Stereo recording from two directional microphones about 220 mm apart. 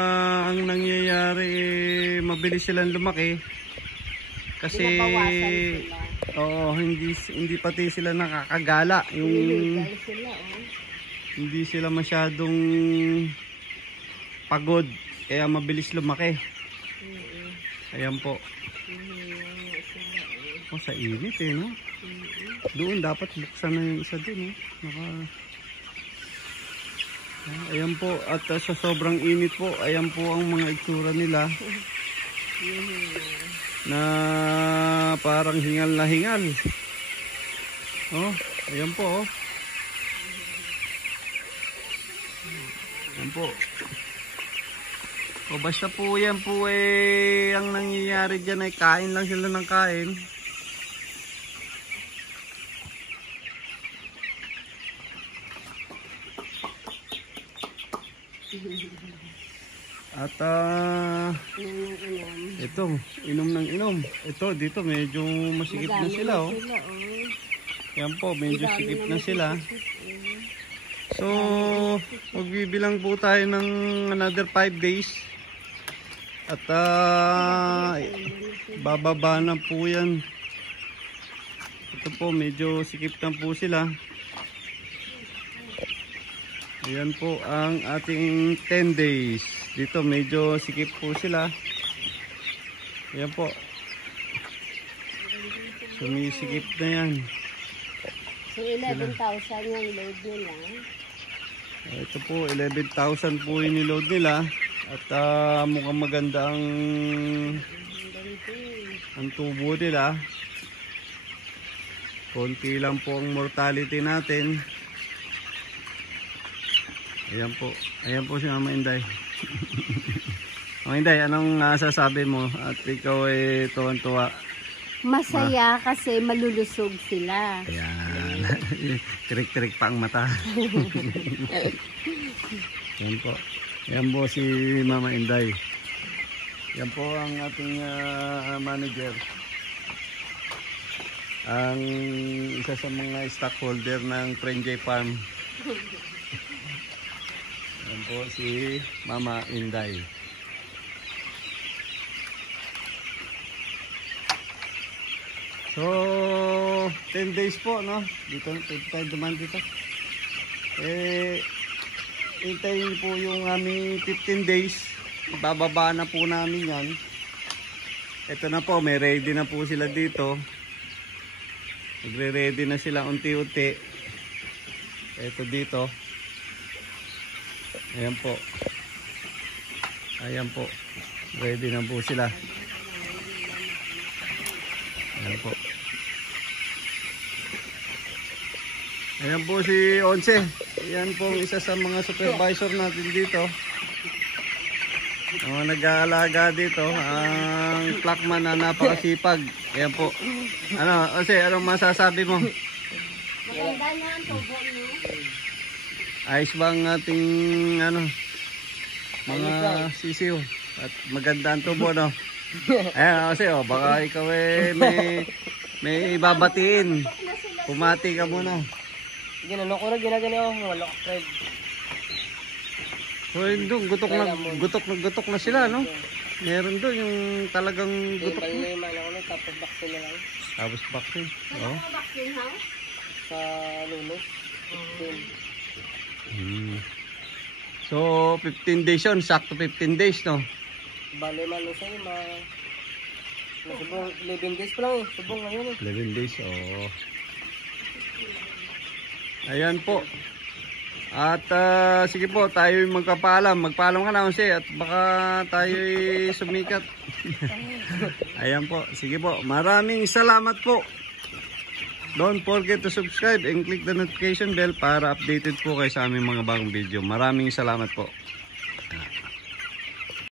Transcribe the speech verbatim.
Uh, ang nangyayari eh, mabilis silang lumaki kasi oo, hindi hindi pati sila nakakagala, yung sila, oh. Hindi sila masyadong pagod kaya mabilis lumaki. Mm-hmm. Ayan po. Mm-hmm. Oh, sa init eh, no? Mm-hmm. Doon dapat buksan na yung isa doon, eh. Naka ayan po, at uh, sa sobrang init po, ayan po ang mga itsura nila na parang hingal na hingal. Oh, ayan po, oh. Ayan po. O basta po yan po eh, ang nangyayari dyan ay kain lang sila ng kain. At uh, ito, inom ng inom. Ito, dito medyo masikip na sila, oh. Yan po, medyo sikip na sila. So, magbibilang po tayo ng another five days. At uh, bababa na po yan. Ito po, medyo sikip na po sila. Ayan po ang ating ten days. Dito medyo sikip po sila. Ayan po. Sumisikip na yan. So eleven thousand yung load nila. Ito po, eleven thousand po yung niload nila. At uh, mukhang maganda ang, ang tubo nila. Konti lang po ang mortality natin. Ayan po. Ayan po si Mama Inday. Mama Inday, anong uh, sasabi mo? At ikaw ay tuwan-tuwa. Masaya Ma kasi malulusog sila. Ayan. Trik-trik pa ang mata. Ayan po. Ayan po si Mama Inday. Ayan po ang ating uh, manager. Ang isa sa mga stockholder ng Prenjay Farm. Ayan po si Mama Inday. So, ten days po, no? Dito, dito tayo duman dito. Eh, hintayin po yung aming fifteen days. Ibababa na po namin yan. Ito na po, may ready na po sila dito. Nagre-ready na sila unti-unti. Ito dito. Ayan po. Ayan po. Ready na po sila. Ayan po. Ayan po si Onse. Ayan po isa sa mga supervisor natin dito. Mga nag-aalaga dito. Ang plakman na napakasipag. Ayan po. Ano, Onse, anong masasabi mo? Maganda na ang tubo niyo. Ayos ba ang ating ano, mga sisiw at maganda ang tubo, no? Ayan kasi oh, baka ikaw eh may, may ibabatiin. Pumati ka muna. Ginano ko na ginagano ako, wala ko Fred. So yun doon, gutok na, gutok na, gutok na sila, no? Meron doon yung talagang gutok na. Tapos vaccine na lang. Tapos vaccine? Oo. Vaccine ha? Sa lunos. Hmm. So fifteen days yun, sakto fifteen days, no? Bale man lo sa'yo, ma... Subong, eleven days pa lang eh, subong ngayon eh. eleven days, oo. Ayan po. At uh, sige po, tayo magpapaalam. Magpaalam ka na, Jose, at baka tayo sumikat. Ayan po, sige po. Maraming salamat po. Don't forget to subscribe and click the notification bell para updated po kayo sa aming mga bagong video. Maraming salamat po.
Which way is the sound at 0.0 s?
10° left (ahead or behind).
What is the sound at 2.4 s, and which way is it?
Speech, 10° left (ahead or behind).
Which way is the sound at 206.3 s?
5° left (ahead or behind).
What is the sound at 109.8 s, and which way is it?
Speech, 5° left (ahead or behind).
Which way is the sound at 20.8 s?
10° left (ahead or behind).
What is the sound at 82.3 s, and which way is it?
Speech, 5° left (ahead or behind).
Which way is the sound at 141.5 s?
20° left (ahead or behind).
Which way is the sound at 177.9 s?
30° left (ahead or behind).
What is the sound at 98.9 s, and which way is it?
Speech, 15° left (ahead or behind).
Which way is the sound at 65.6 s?
Centre (ahead or behind).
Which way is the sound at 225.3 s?
Centre (ahead or behind).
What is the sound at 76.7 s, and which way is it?
Speech, 5° left (ahead or behind).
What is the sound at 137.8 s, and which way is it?
Speech, 5° left (ahead or behind).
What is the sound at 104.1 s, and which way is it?
Speech, centre (ahead or behind).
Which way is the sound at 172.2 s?
5° left (ahead or behind).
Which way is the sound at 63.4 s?
15° left (ahead or behind).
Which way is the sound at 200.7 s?
10° left (ahead or behind).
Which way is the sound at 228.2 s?
25° left (ahead or behind).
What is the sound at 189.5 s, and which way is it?
Speech, 10° left (ahead or behind).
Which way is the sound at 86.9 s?
Centre (ahead or behind).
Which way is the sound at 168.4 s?
15° left (ahead or behind).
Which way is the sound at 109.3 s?
25° left (ahead or behind).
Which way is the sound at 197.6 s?
5° left (ahead or behind).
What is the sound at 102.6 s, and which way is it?
Speech, 15° left (ahead or behind).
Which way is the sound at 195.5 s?
15° left (ahead or behind).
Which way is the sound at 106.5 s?
25° left (ahead or behind).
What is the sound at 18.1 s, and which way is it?
Speech, 30° left (ahead or behind).